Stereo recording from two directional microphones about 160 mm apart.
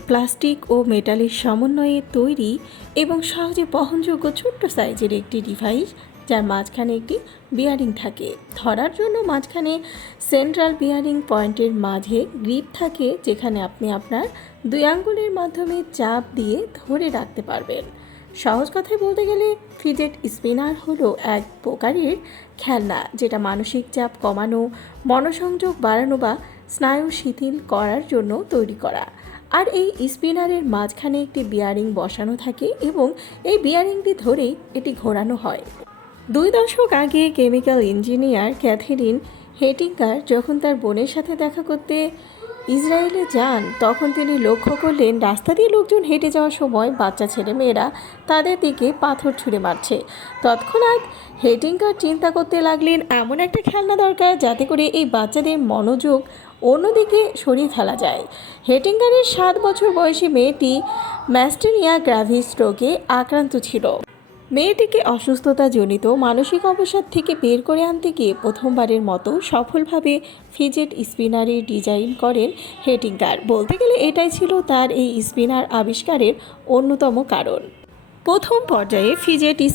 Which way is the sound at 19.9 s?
20° left (ahead or behind).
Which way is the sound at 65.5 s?
35° left (ahead or behind).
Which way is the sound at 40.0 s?
30° left (ahead or behind).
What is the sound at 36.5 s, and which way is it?
A woman's voice, 45° left (ahead or behind).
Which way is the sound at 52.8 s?
45° left (ahead or behind).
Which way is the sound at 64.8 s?
50° left (ahead or behind).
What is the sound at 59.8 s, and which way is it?
A woman's voice, 30° left (ahead or behind).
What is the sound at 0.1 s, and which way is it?
A woman's voice, 45° left (ahead or behind).